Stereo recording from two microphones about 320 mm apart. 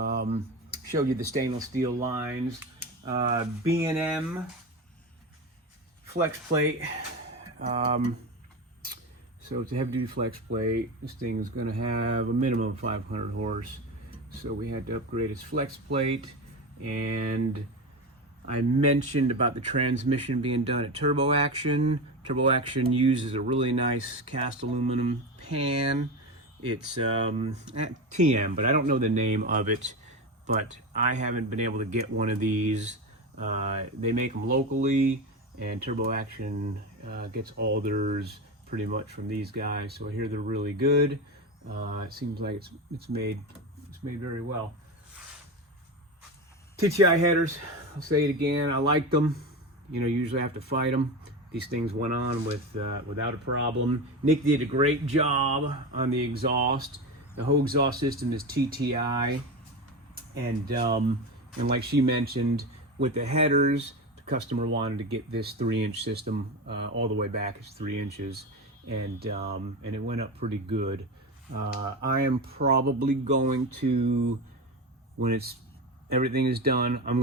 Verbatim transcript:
Um, showed you the stainless steel lines. Uh, B and M flex plate. Um, so it's a heavy duty flex plate. This thing is going to have a minimum of five hundred horse. So we had to upgrade its flex plate. And I mentioned about the transmission being done at Turbo Action. Turbo Action uses a really nice cast aluminum pan. It's um, at T M, but I don't know the name of it. But I haven't been able to get one of these. Uh, they make them locally, and Turbo Action uh, gets all theirs pretty much from these guys. So I hear they're really good. Uh, it seems like it's it's made it's made very well. T T I headers. I'll say it again. I like them. You know, usually I have to fight them. These things went on with uh, without a problem. Nick did a great job on the exhaust. The whole exhaust system is T T I. And um, and like she mentioned, with the headers, the customer wanted to get this three-inch system uh, all the way back. It's three inches, and um, and it went up pretty good. Uh, I am probably going to, when it's everything is done, I'm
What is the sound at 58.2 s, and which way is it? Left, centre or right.
Speech, right.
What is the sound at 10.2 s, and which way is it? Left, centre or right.
Speech, right.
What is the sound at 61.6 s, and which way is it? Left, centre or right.
Speech, right.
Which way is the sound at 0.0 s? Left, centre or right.
Right.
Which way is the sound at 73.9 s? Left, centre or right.
Centre.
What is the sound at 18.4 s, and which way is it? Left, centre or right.
Speech, right.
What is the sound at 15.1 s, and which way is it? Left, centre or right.
Speech, centre.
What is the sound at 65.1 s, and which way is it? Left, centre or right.
Speech, right.